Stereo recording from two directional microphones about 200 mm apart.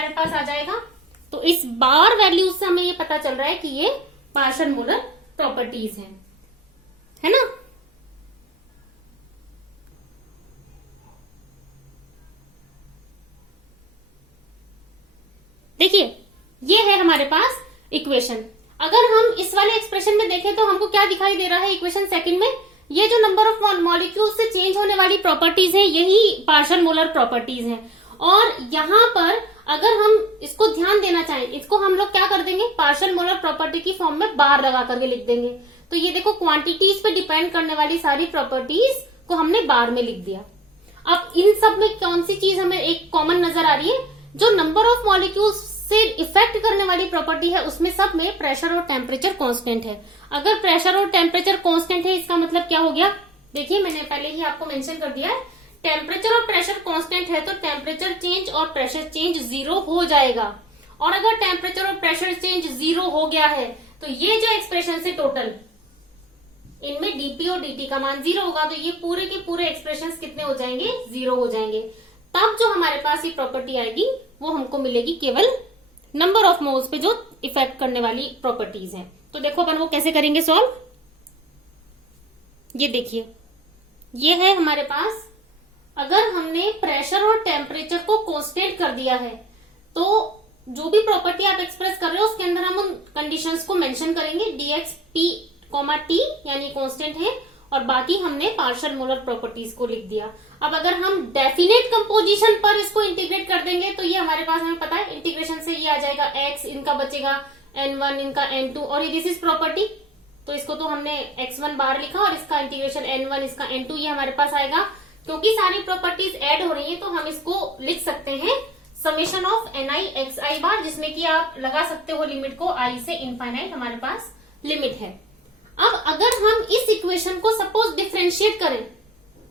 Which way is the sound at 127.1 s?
30° right (ahead or behind).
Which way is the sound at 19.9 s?
30° right (ahead or behind).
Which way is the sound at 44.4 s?
20° right (ahead or behind).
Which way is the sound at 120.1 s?
10° right (ahead or behind).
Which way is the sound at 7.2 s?
40° right (ahead or behind).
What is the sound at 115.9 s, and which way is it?
A woman's voice, 20° right (ahead or behind).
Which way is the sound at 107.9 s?
25° right (ahead or behind).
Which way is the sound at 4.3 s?
45° right (ahead or behind).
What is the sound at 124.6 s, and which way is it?
A woman's voice, 30° right (ahead or behind).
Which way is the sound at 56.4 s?
20° right (ahead or behind).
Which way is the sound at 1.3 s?
30° right (ahead or behind).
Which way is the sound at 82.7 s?
35° right (ahead or behind).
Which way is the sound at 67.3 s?
10° right (ahead or behind).